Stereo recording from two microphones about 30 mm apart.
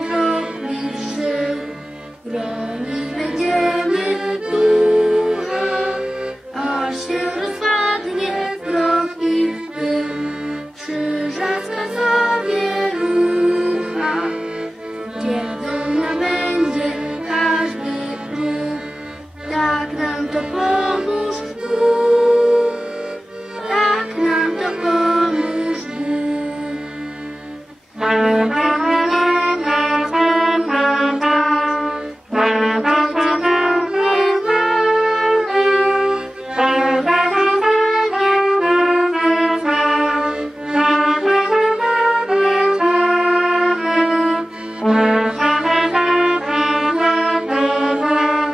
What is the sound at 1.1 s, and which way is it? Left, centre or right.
Music, centre.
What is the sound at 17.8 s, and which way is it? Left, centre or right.
Music, right.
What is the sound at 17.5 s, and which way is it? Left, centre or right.
Music, centre.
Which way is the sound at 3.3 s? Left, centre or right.
Centre.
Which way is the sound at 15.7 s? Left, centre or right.
Right.